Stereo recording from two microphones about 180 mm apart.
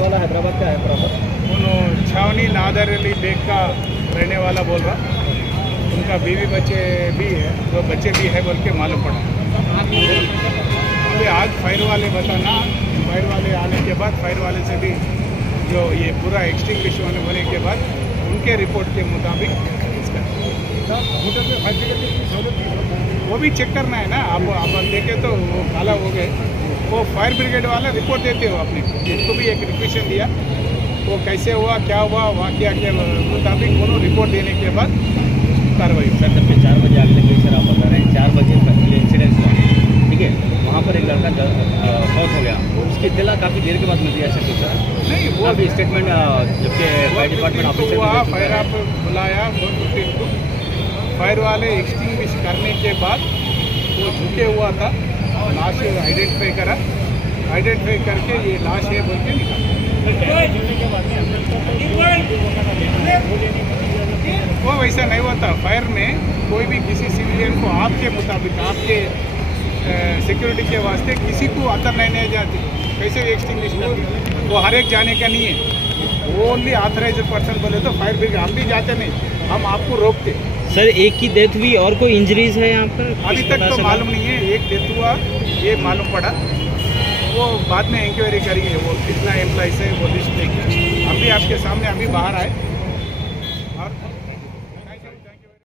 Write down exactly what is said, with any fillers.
वाला हैदराबाद का है प्रॉपर। छावनी नादर अली बेग का रहने वाला बोल रहा, उनका बीवी बच्चे भी है, दो बच्चे भी है बोल के मालूम पड़ा। अभी आज फायर वाले बताना, फायर वाले आने के बाद फायर वाले से भी जो ये पूरा एक्सटिंग्विश होने होने के बाद उनके रिपोर्ट के मुताबिक वो भी चेक करना है ना। आप आप देखें तो वो काला हो गए, वो फायर ब्रिगेड वाला रिपोर्ट देते हो अपने, जिनको भी एक रिक्वेशन दिया वो कैसे हुआ, क्या हुआ, वाकया के मुताबिक उन्होंने रिपोर्ट देने के बाद कार्रवाई हो। सर जब चार बजे आग लगी, सर आप बता रहे हैं चार बजे इंसिडेंस हुआ, ठीक है, वहाँ पर एक लड़का फौत हो गया, उसकी इत्तला काफ़ी देर के बाद मिलती है सर? सर नहीं, वो अभी स्टेटमेंट जबकि फायर डिपार्टमेंट ऑफिसर हुआ, फायर आप बुलाया, फायर वाले एक्सटिंग्विश करने के बाद वो झुके हुआ था, लाश आइडेंटिफाई करा, आइडेंटिफाई करके ये लाश है बोल के निकाला। वो वैसा नहीं होता फायर में, कोई भी किसी सिविलियन को आपके मुताबिक आपके सिक्योरिटी के वास्ते किसी को अंदर नहीं ले जाती, कैसे एक्सटिंग्विश कर, वो हर एक जाने का नहीं है, वो ओनली ऑथराइज पर्सन बोले तो फायर ब्रिगेड, हम भी जाते नहीं, हम आपको रोकते। सर एक की डेथ हुई और कोई इंजरीज है यहाँ पर? अभी तक तो मालूम नहीं है, एक डेथ हुआ ये मालूम पड़ा, वो बाद में इंक्वायरी करेंगे वो कितना एम्प्लॉइज है वो लिस्ट लेके, अभी आपके सामने अभी बाहर आए।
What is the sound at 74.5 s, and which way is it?
Speech, 10° right (ahead or behind).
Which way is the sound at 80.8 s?
45° right (ahead or behind).